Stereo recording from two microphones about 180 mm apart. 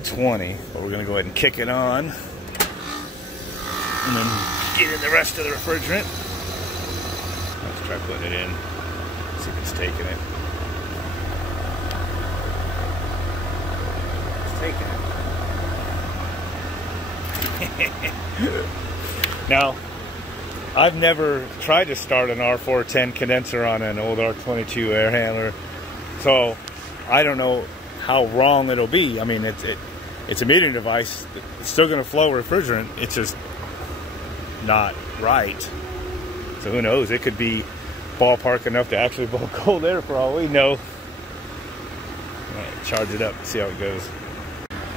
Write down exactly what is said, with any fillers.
twenty, but we're gonna go ahead and kick it on and then get in the rest of the refrigerant. Let's try putting it in, see if it's taking it. It's taking it. Now, I've never tried to start an R four ten condenser on an old R twenty-two air handler, so I don't know how wrong it'll be. I mean, it's it, it's a metering device. It's still going to flow refrigerant. It's just not right. So who knows? It could be ballpark enough to actually blow cold air for all we know. All right, charge it up, see how it goes.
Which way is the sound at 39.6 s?
10° right (ahead or behind).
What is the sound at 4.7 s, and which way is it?
Speech, 10° left (ahead or behind).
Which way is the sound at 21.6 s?
10° left (ahead or behind).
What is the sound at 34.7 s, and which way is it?
Speech, 35° left (ahead or behind).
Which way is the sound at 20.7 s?
25° left (ahead or behind).